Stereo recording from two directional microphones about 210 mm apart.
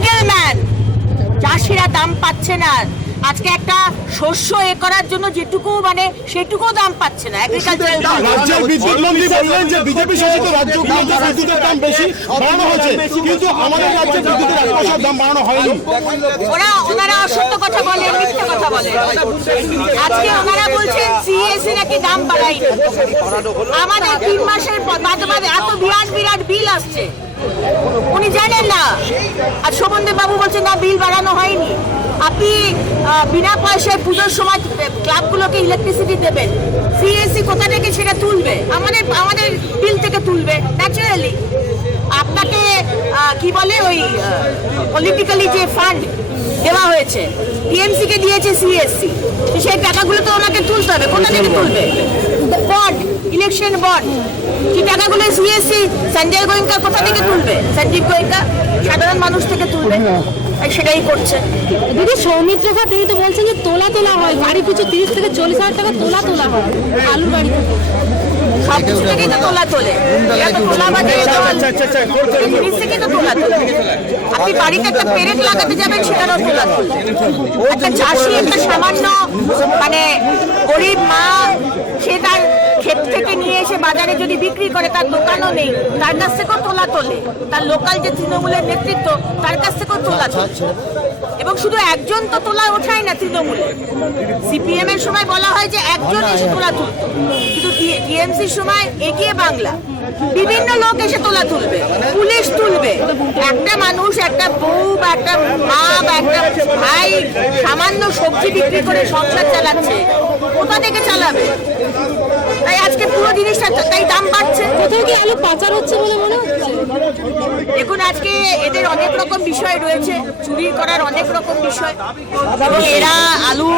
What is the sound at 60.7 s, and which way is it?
Speech, centre (ahead or behind).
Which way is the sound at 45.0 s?
Centre (ahead or behind).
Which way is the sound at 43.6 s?
5° right (ahead or behind).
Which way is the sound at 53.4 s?
Centre (ahead or behind).